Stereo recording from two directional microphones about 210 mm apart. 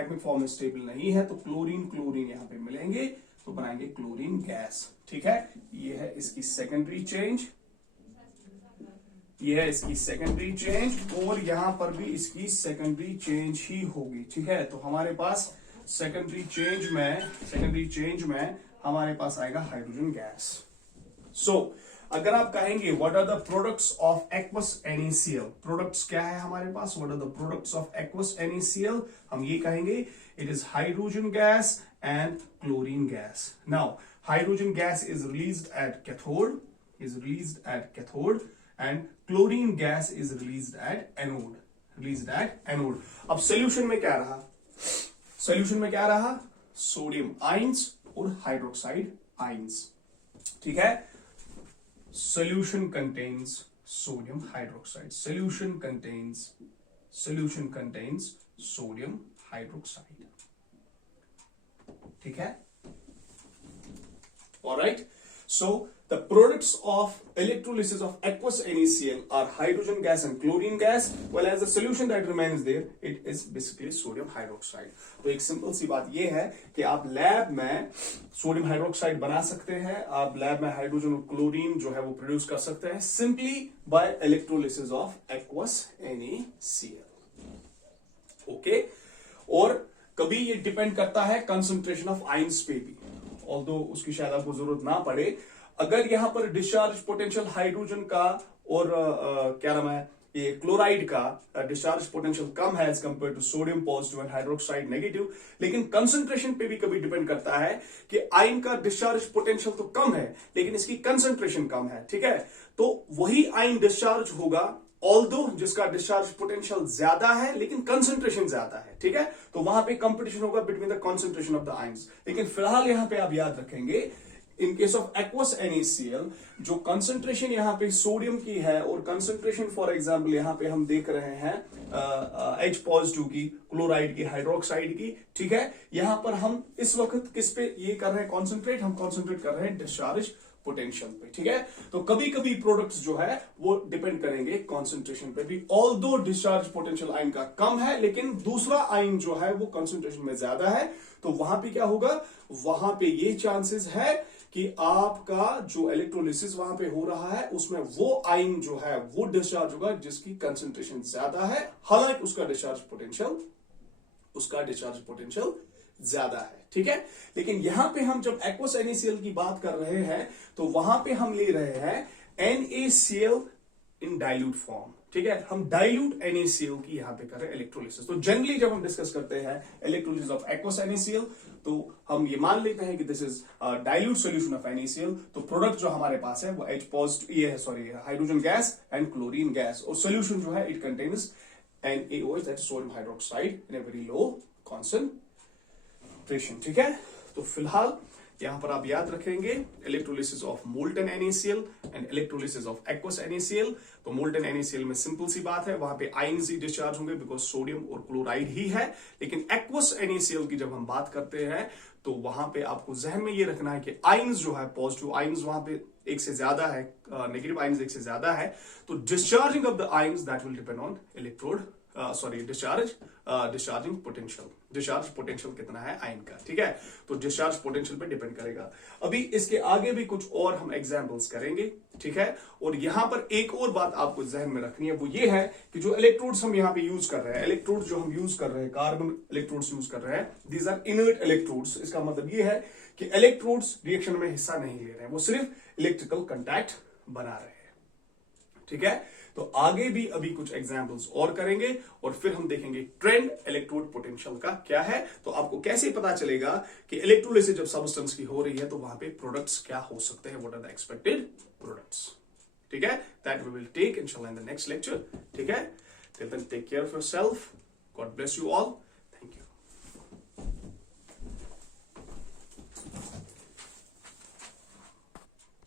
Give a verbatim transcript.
में form stable नहीं है तो क्लोरीन क्लोरीन यहां पे मिलेंगे तो बनाएंगे क्लोरीन गैस। ठीक है, ये है इसकी सेकेंडरी चेंज, ये है इसकी सेकेंडरी चेंज और यहां पर भी इसकी सेकेंडरी चेंज ही होगी। ठीक है, तो हमारे पास सेकेंडरी चेंज में सेकेंडरी चेंज में हमारे पास आएगा हाइड्रोजन गैस। सो so, अगर आप कहेंगे what are the products of aqueous N A C L, products क्या है हमारे पास, what are the products of aqueous N A C L, हम ये कहेंगे it is hydrogen gas and chlorine gas. Now hydrogen gas is released at cathode is released at cathode and chlorine gas is released at anode released at anode. अब solution में क्या रहा, solution में क्या रहा, सोडियम आयंस और hydroxide ions. ठीक है, solution contains sodium hydroxide, solution contains solution contains sodium hydroxide। ठीक है, alright, so the products of electrolysis of aqueous N A C L are hydrogen gas and chlorine gas, well as the solution that remains there it is basically sodium hydroxide। तो एक simple सी बात ये है कि आप lab में sodium hydroxide बना सकते हैं, आप लैब में हाइड्रोजन और क्लोरीन जो है वो प्रोड्यूस कर सकते हैं simply by electrolysis of aqueous N A C L। Okay, और कभी ये डिपेंड करता है कंसंट्रेशन ऑफ आयंस पे भी, ऑल्दो उसकी शायद आपको जरूरत ना पड़े। अगर यहां पर डिस्चार्ज पोटेंशियल हाइड्रोजन का और आ, क्या नाम है ये क्लोराइड का डिस्चार्ज पोटेंशियल कम है as compare to sodium positive and hydroxide negative, लेकिन कंसंट्रेशन पे भी कभी डिपेंड करता है कि आयन का डिस्चार्ज पोटेंशियल तो कम है लेकिन इसकी कंसंट्रेशन कम है। ठीक है, तो वही आयन डिस्चार्ज होगा ऑल्दो जिसका डिस्चार्ज पोटेंशियल ज्यादा है लेकिन कंसंट्रेशन ज्यादा है। ठीक है, तो वहां पे कंपटीशन होगा between the concentration of the ions. लेकिन फिलहाल यहां पे आप याद रखेंगे in case of aqueous N A C L जो कंसंट्रेशन यहां पे सोडियम की है और कंसंट्रेशन फॉर एग्जांपल यहां पे हम देख रहे हैं H पॉजिटिव की, क्लोराइड की, हाइड्रोक्साइड की। ठीक है, यहां पर हम इस वक्त किस पे ये कर रहे हैं कॉन्सेंट्रेट, हम कॉन्सेंट्रेट कर रहे हैं डिस्चार्ज पोटेंशियल पे। ठीक है, तो कभी कभी प्रोडक्ट्स जो है वो डिपेंड करेंगे कॉन्सेंट्रेशन पे भी, ऑल्दो डिस्चार्ज पोटेंशियल आयन का कम है लेकिन दूसरा आयन जो है वो कॉन्सेंट्रेशन में ज्यादा है, तो वहां पे क्या होगा, वहां पे ये चांसेस है कि आपका जो इलेक्ट्रोलिसिस वहां पे हो रहा है उसमें वो आयन जो है वो डिस्चार्ज होगा जिसकी कंसंट्रेशन ज्यादा है, हालांकि उसका डिस्चार्ज पोटेंशियल उसका डिस्चार्ज पोटेंशियल ज्यादा है। ठीक है, लेकिन यहां पे हम जब aqueous N A C L की बात कर रहे हैं तो वहां पे हम ले रहे हैं N A C L in dilute form. ठीक है, हम dilute N A C L की यहां पे कर रहे हैं इलेक्ट्रोलिसिस। तो जनरली जब हम डिस्कस करते हैं electrolysis of aqueous N A C L तो हम ये मान लेते हैं कि this is dilute solution of N A C L। तो प्रोडक्ट जो हमारे पास है वो H पॉजिटिव ये है sorry hydrogen gas and chlorine gas, और सॉल्यूशन जो है it contains N A O H that is sodium hydroxide in a very low concentration. ठीक है, तो फिलहाल यहां पर आप याद रखेंगे electrolysis of molten N A C L and electrolysis of aqueous N A C L। तो molten N A C L में सिंपल सी बात है, वहां पे आयंस ही डिस्चार्ज होंगे बिकॉज सोडियम और क्लोराइड ही है, लेकिन aqueous N A C L की जब हम बात करते हैं तो वहां पे आपको जहन में ये रखना है कि आयंस जो है पॉजिटिव आयंस वहां पे एक से ज्यादा है, नेगेटिव आयंस एक से ज्यादा है, तो discharging of the ions that will depend on electrode sorry discharge discharging potential, discharge potential कितना है आयन का। ठीक है, तो डिस्चार्ज पोटेंशियल पे डिपेंड करेगा। अभी इसके आगे भी कुछ और हम एग्जांपल्स करेंगे। ठीक है, और यहां पर एक और बात आपको जहन में रखनी है, वो ये है कि जो इलेक्ट्रोड्स हम यहां पे यूज कर रहे हैं, इलेक्ट्रोड्स जो हम यूज कर रहे हैं, कार्बन इलेक्ट्रोड्स यूज कर रहे हैं, दीज आर इनर्ट इलेक्ट्रोड्स। इसका मतलब ये है कि इलेक्ट्रोड्स रिएक्शन में हिस्सा नहीं ले रहे हैं, वो सिर्फ इलेक्ट्रिकल कंटैक्ट बना रहे हैं। ठीक है, तो आगे भी अभी कुछ एग्जांपल्स और करेंगे और फिर हम देखेंगे ट्रेंड इलेक्ट्रोड पोटेंशियल का क्या है। तो आपको कैसे पता चलेगा कि इलेक्ट्रोलिसिस जब सब्सटेंस की हो रही है तो वहां पे प्रोडक्ट्स क्या हो सकते हैं, what are the expected products. ठीक है, दैट वी विल टेक इंशाल्लाह इन द नेक्स्ट लेक्चर। ठीक है, till then take care of yourself, God bless you all.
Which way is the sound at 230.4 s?
5° right (ahead or behind).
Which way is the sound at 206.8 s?
Centre (ahead or behind).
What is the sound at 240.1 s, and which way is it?
Speech, 5° right (ahead or behind).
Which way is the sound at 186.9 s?
15° right (ahead or behind).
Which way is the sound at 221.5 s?
5° right (ahead or behind).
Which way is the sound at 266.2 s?
5° right (ahead or behind).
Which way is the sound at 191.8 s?
20° right (ahead or behind).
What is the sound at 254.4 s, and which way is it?
Speech, 10° right (ahead or behind).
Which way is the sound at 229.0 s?
Centre (ahead or behind).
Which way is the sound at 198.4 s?
5° right (ahead or behind).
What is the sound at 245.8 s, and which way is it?
A man's voice, 5° right (ahead or behind).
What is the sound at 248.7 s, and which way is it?
Speech, 10° right (ahead or behind).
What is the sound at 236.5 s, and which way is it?
A man's voice, centre (ahead or behind).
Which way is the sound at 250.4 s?
5° right (ahead or behind).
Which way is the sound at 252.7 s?
10° right (ahead or behind).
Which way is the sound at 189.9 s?
20° right (ahead or behind).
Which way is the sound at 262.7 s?
Centre (ahead or behind).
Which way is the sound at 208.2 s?
Centre (ahead or behind).